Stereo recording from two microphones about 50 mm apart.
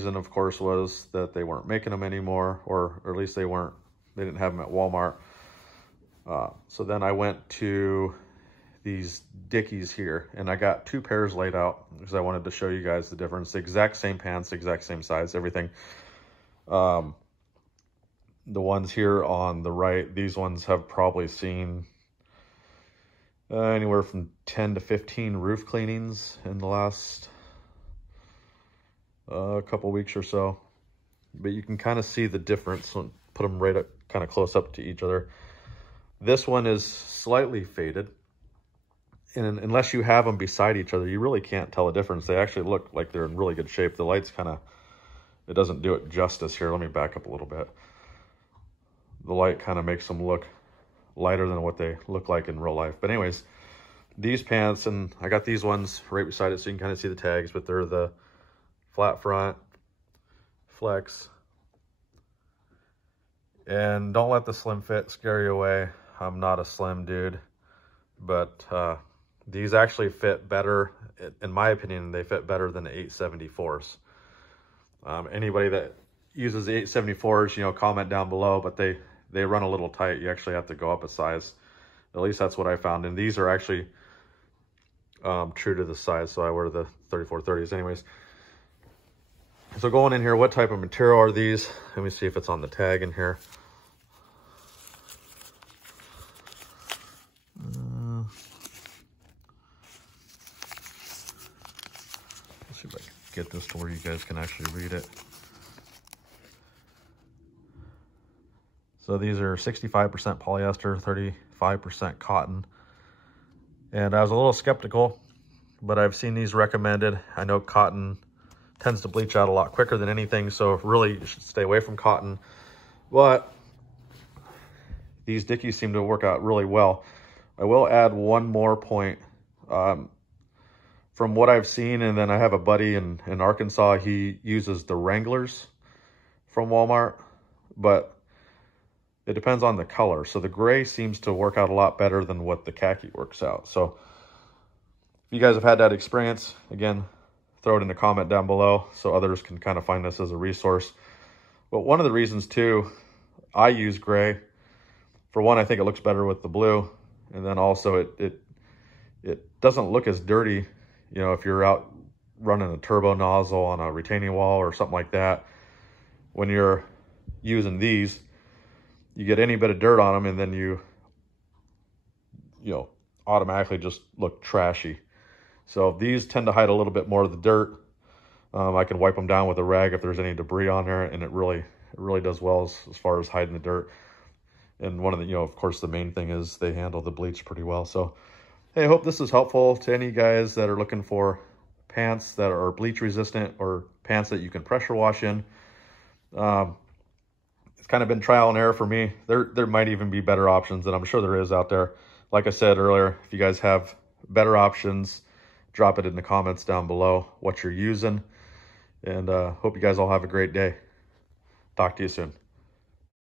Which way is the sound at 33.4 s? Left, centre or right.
Centre.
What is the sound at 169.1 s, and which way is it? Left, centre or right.
Speech, left.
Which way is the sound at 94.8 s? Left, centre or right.
Centre.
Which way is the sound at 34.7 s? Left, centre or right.
Left.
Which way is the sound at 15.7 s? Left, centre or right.
Left.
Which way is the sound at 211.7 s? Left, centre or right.
Left.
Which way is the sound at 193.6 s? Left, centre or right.
Left.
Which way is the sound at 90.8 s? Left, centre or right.
Centre.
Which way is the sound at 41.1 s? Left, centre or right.
Left.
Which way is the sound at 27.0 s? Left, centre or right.
Left.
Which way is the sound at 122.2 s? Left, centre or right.
Centre.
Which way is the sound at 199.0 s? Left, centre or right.
Left.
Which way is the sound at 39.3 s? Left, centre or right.
Left.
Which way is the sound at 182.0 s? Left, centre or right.
Left.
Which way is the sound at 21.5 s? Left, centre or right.
Left.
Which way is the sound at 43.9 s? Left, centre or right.
Left.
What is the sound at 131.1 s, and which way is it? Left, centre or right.
Speech, left.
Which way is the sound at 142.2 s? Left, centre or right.
Left.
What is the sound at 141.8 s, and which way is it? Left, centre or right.
Speech, left.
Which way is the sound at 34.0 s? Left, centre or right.
Left.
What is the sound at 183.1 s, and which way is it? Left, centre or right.
Speech, left.